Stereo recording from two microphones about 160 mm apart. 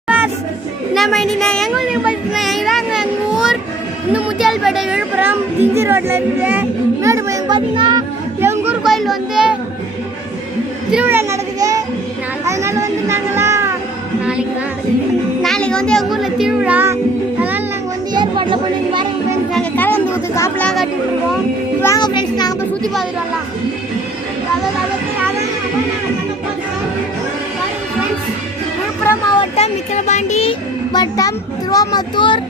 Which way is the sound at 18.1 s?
30° right (ahead or behind).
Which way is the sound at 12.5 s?
20° right (ahead or behind).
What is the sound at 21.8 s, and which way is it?
Music, 25° left (ahead or behind).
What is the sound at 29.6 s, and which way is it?
Speech, 40° left (ahead or behind).